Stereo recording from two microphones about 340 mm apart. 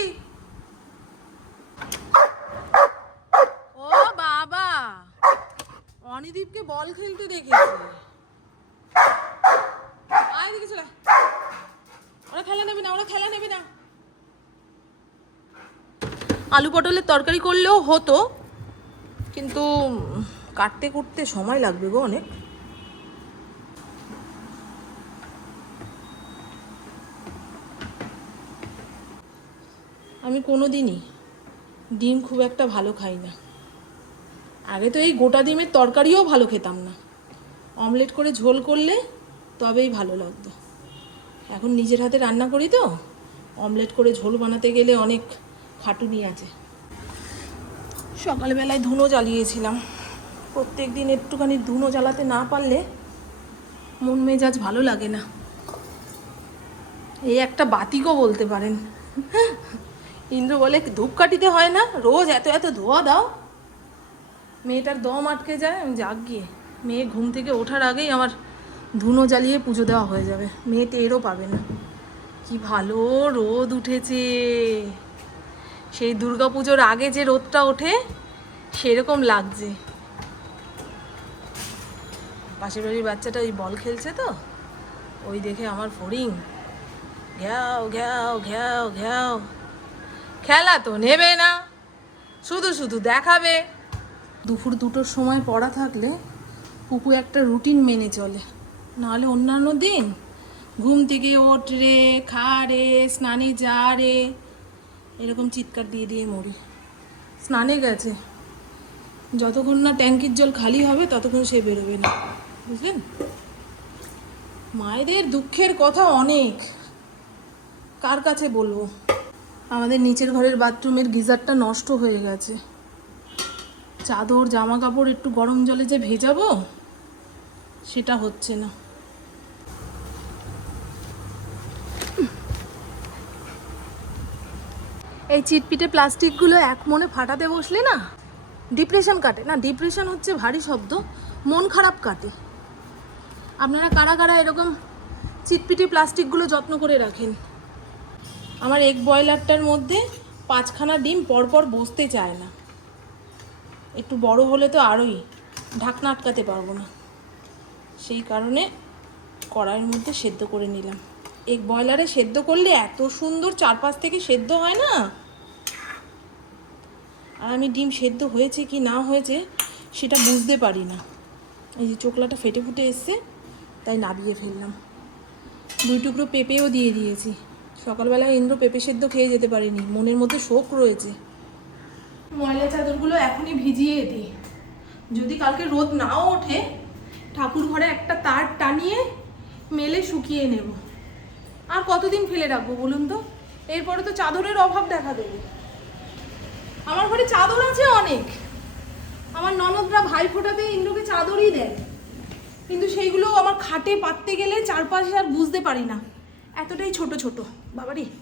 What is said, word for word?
ও বাবা, অনিদীপকে বল খেলতে দেখেছে। আয় দিকে চলে, ওরা খেলা নেবে না, ওরা খেলা নেবে না। আলু পটলের তরকারি করলেও হতো, কিন্তু কাটতে কুটতে সময় লাগবে গো অনেক। আমি কোনো দিনই ডিম খুব একটা ভালো খাই না। আগে তো এই গোটা ডিমের তরকারিও ভালো খেতাম না, অমলেট করে ঝোল করলে তবেই ভালো লাগতো। এখন নিজের হাতে রান্না করি তো, অমলেট করে ঝোল বানাতে গেলে অনেক খাটুনি আছে। সকালবেলায় ধুনো জ্বালিয়েছিলাম। প্রত্যেক দিন একটুখানি ধুনো জ্বালাতে না পারলে মন মেজাজ ভালো লাগে না। এই একটা বাতিকও বলতে পারেন। ইন্দ্র বলে ধূপকাঠিতে হয় না, রোজ এত এত ধোয়া দাও, মেয়েটার দম আটকে যায়। আমি যাক গিয়ে, মেয়ে ঘুম থেকে ওঠার আগেই আমার ধুনো জ্বালিয়ে পুজো দেওয়া হয়ে যাবে, মেয়ে টেরও পাবে না। কি ভালো রোদ উঠেছে, সেই দুর্গা পুজোর আগে যে রোদটা ওঠে সেরকম লাগছে। পাশের বাড়ির বাচ্চাটা ওই বল খেলছে তো, ওই দেখে আমার ফড়িং ঘ্যাও ঘ্যাও ঘ্যাও ঘ্যাও। খেলা তো নেবে না, শুধু শুধু দেখাবে। দুপুর দুটোর সময় পড়া থাকলে পুপু একটা রুটিন মেনে চলে, নাহলে অন্যান্য দিন ঘুম থেকে ওঠ রে, খা রে, স্নানে যা রে, এরকম চিৎকার দিয়ে দিয়ে মরি। স্নানে গেছে, যতক্ষণ না ট্যাঙ্কির জল খালি হবে ততক্ষণ সে বেরোবে না, বুঝলেন? মায়েদের দুঃখের কথা অনেক, কার কাছে বলবো। আমাদের নিচের ঘরের বাথরুমের গিজারটা নষ্ট হয়ে গেছে। চাদর জামা কাপড় একটু গরম জলে যে ভেজাবো সেটা হচ্ছে না। এই চিটপিটে প্লাস্টিকগুলো এক মনে ফাটাতে বসলে না ডিপ্রেশন কাটে না। ডিপ্রেশন হচ্ছে ভারী শব্দ, মন খারাপ কাটে। আপনারা কারা কারা এরকম চিটপিটে প্লাস্টিকগুলো যত্ন করে রাখেন? আমার এক ব্রয়লারটার মধ্যে পাঁচখানা ডিম পরপর বসতে চায় না। একটু বড় হলে তো আরোই ঢাকনা আটকাতে পারবো না, সেই কারণে কড়াইয়ের মধ্যে সেদ্ধ করে নিলাম। এক ব্রয়লারে সেদ্ধ করলে এত সুন্দর চারপাশ থেকে সেদ্ধ হয় না। আর আমি ডিম সেদ্ধ হয়েছে কি না হয়েছে সেটা বুঝতে পারি না। এই যে চোকলাটা ফেটে ফুটে এসছে, তাই নাবিয়ে ফেললাম। দুই টুকরো পেঁপেও দিয়ে দিয়েছি। সকালবেলায় ইন্দ্র পেঁপে সেদ্ধ খেয়ে যেতে পারিনি, মনের মধ্যে শোক রয়েছে। ময়লা চাদরগুলো এখনই ভিজিয়ে দিই, যদি কালকে রোদ নাও ওঠে ঠাকুর ঘরে একটা তার টানিয়ে মেলে শুকিয়ে নেব। আর কতদিন ফেলে রাখবো বলুন তো? এরপরে তো চাদরের অভাব দেখা দেবে। আমার ঘরে চাদর আছে অনেক, আমার ননদরা ভাই ফোটাতে ইন্দ্রকে চাদরই দেয়, কিন্তু সেইগুলো আমার খাটে পাততে গেলে চারপাশে আর বুঝতে পারি না, এতটাই ছোট ছোট। বাবারি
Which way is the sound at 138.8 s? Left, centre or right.
Centre.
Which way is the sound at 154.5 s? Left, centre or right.
Centre.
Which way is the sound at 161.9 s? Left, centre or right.
Centre.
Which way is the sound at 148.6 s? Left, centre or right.
Centre.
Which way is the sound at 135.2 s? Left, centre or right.
Centre.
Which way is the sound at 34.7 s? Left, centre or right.
Centre.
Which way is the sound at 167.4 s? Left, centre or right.
Centre.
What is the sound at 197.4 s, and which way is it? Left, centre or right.
A woman's voice, centre.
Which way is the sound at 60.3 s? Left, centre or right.
Centre.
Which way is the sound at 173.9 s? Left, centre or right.
Centre.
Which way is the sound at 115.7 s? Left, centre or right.
Centre.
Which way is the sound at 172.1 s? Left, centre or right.
Centre.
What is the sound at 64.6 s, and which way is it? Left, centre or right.
A woman's voice, centre.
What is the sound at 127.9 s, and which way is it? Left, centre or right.
A woman's voice, centre.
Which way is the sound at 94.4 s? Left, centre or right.
Centre.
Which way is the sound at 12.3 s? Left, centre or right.
Centre.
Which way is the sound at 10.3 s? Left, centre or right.
Centre.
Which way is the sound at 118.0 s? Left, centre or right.
Centre.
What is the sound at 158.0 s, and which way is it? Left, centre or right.
A woman's voice, centre.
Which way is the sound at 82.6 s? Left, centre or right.
Centre.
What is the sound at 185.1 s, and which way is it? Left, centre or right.
A woman's voice, centre.